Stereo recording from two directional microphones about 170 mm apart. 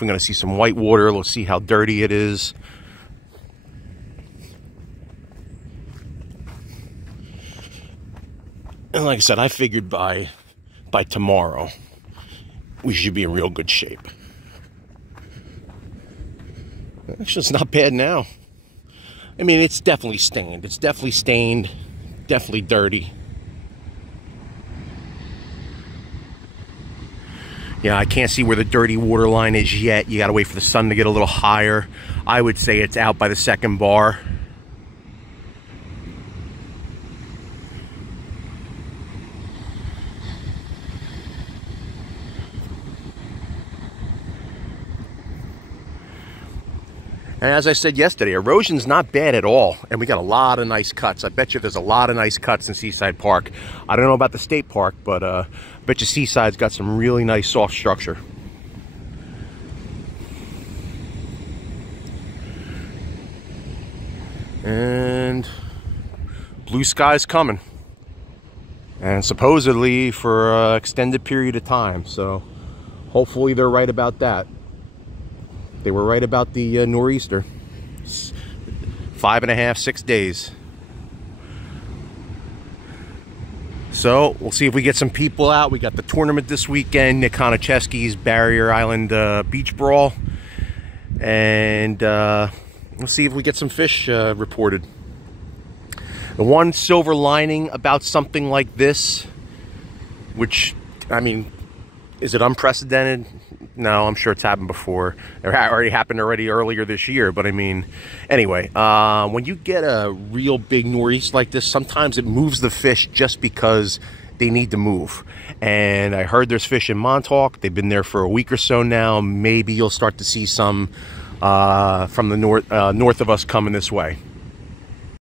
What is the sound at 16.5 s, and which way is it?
Speech, 60° right (ahead or behind).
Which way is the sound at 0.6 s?
10° right (ahead or behind).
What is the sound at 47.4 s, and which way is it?
Speech, 30° right (ahead or behind).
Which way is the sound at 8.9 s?
45° right (ahead or behind).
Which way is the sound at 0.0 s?
15° right (ahead or behind).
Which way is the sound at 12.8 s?
55° right (ahead or behind).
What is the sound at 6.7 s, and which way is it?
Vehicle, 50° right (ahead or behind).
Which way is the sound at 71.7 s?
30° left (ahead or behind).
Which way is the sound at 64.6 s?
20° right (ahead or behind).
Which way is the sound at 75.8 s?
30° left (ahead or behind).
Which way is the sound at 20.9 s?
40° right (ahead or behind).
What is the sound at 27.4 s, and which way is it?
Speech, centre (ahead or behind).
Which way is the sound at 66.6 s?
5° right (ahead or behind).